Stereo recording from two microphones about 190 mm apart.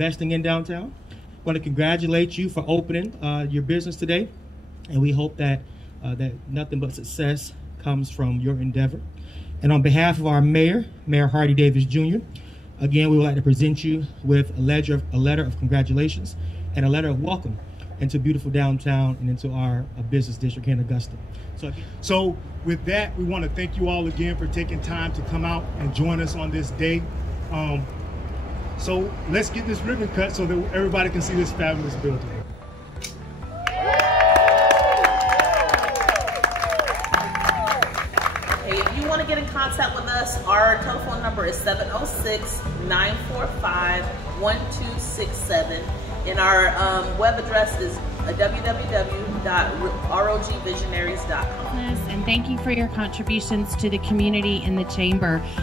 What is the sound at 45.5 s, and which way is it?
Speech, 10° right (ahead or behind).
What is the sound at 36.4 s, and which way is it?
Applause, 65° right (ahead or behind).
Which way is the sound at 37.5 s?
65° right (ahead or behind).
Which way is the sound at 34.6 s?
65° right (ahead or behind).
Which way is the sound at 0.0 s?
5° right (ahead or behind).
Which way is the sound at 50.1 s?
10° right (ahead or behind).